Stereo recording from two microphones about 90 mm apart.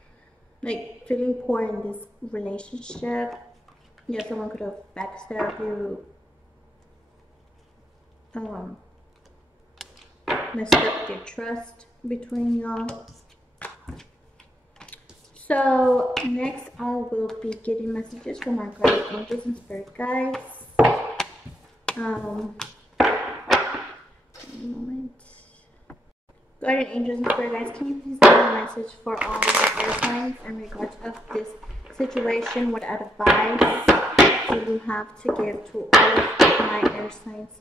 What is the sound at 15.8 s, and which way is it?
A woman's voice, centre (ahead or behind).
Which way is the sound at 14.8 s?
10° left (ahead or behind).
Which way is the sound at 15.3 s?
15° left (ahead or behind).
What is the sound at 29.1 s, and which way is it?
Speech, 15° right (ahead or behind).